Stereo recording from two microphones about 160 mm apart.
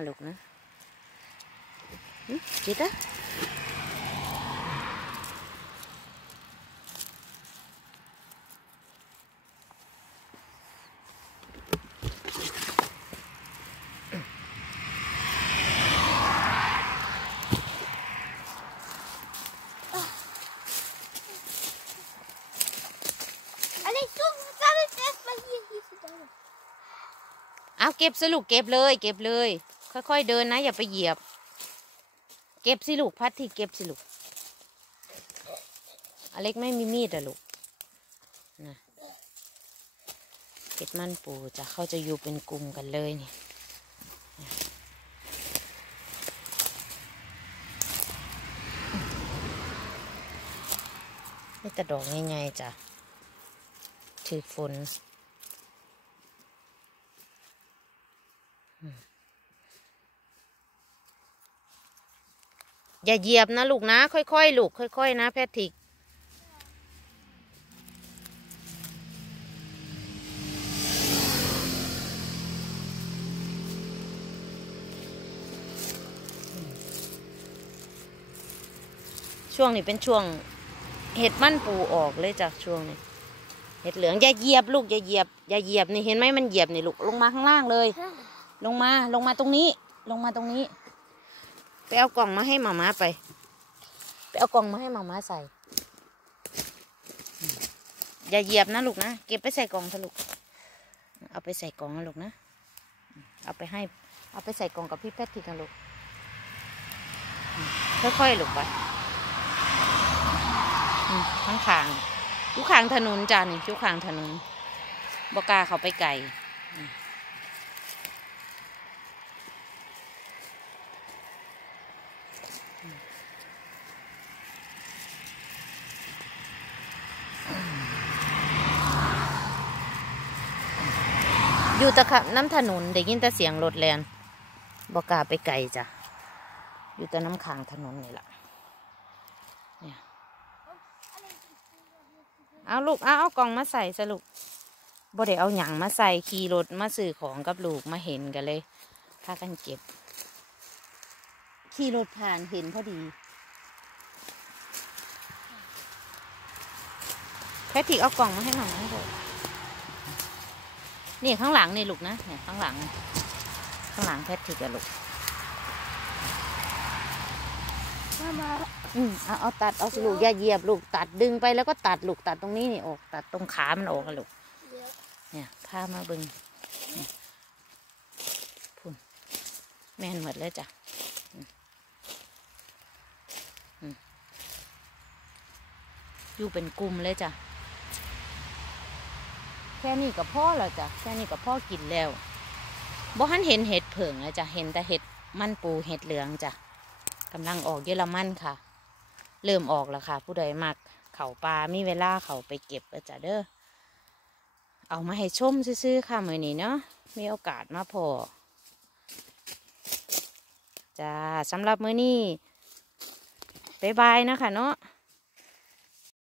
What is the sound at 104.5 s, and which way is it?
Speech, 5° right (ahead or behind).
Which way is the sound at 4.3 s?
25° left (ahead or behind).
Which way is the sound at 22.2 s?
40° right (ahead or behind).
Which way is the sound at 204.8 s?
5° right (ahead or behind).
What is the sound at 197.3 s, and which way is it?
Speech, centre (ahead or behind).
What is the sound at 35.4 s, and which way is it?
Clip-clop, 55° right (ahead or behind).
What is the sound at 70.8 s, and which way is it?
Vehicle, 45° left (ahead or behind).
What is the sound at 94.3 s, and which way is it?
Speech, 15° right (ahead or behind).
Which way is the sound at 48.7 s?
70° left (ahead or behind).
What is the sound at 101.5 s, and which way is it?
Speech, 5° left (ahead or behind).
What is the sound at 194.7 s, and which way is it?
Speech, 10° right (ahead or behind).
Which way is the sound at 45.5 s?
50° right (ahead or behind).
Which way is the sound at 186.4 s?
5° right (ahead or behind).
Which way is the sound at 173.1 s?
Centre (ahead or behind).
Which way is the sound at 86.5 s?
5° right (ahead or behind).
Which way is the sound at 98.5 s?
5° left (ahead or behind).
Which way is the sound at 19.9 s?
30° right (ahead or behind).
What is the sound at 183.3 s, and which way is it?
Whip, 50° right (ahead or behind).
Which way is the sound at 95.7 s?
75° right (ahead or behind).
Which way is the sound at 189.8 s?
20° right (ahead or behind).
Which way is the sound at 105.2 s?
10° right (ahead or behind).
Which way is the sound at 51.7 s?
5° right (ahead or behind).